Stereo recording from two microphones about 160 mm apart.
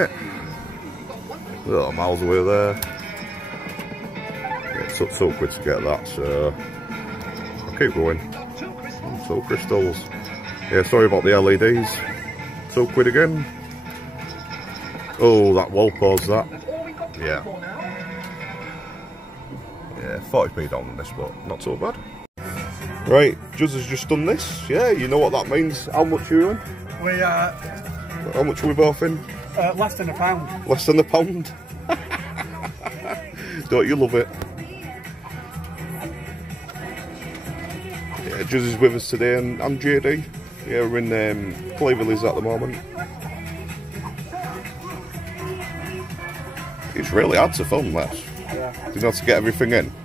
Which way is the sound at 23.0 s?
Centre (ahead or behind).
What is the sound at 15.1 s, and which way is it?
Speech, 15° left (ahead or behind).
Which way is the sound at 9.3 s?
10° left (ahead or behind).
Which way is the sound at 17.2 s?
5° left (ahead or behind).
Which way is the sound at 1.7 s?
20° left (ahead or behind).